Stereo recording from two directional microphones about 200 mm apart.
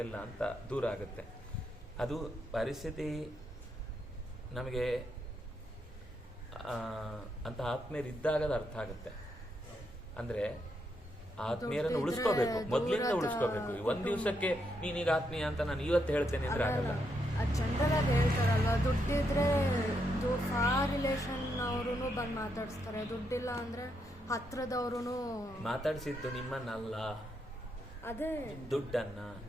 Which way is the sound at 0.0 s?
5° left (ahead or behind).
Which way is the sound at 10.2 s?
5° left (ahead or behind).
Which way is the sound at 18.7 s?
15° left (ahead or behind).